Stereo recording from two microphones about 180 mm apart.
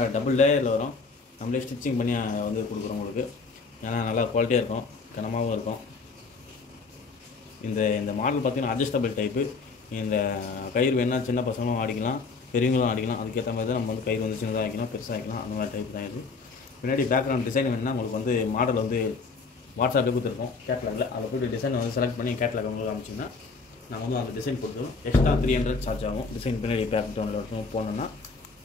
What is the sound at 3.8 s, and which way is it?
A man's voice, 45° left (ahead or behind).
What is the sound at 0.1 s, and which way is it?
A man's voice, 40° left (ahead or behind).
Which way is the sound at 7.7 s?
45° left (ahead or behind).